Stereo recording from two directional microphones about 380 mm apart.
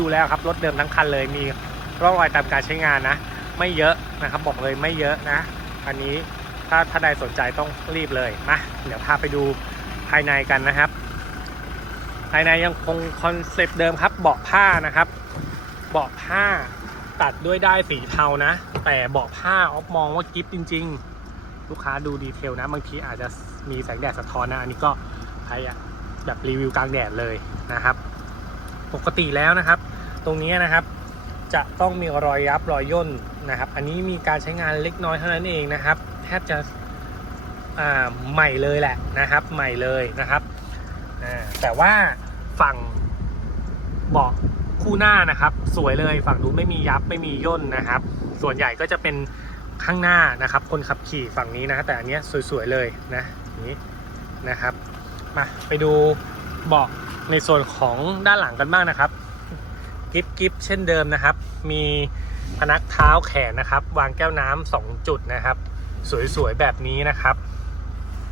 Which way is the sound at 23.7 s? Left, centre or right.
Centre.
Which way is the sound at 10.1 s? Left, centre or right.
Centre.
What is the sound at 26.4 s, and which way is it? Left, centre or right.
Speech, centre.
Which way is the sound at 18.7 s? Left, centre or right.
Centre.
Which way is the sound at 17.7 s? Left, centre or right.
Centre.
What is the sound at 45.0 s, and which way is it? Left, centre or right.
Speech, centre.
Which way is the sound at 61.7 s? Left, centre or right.
Right.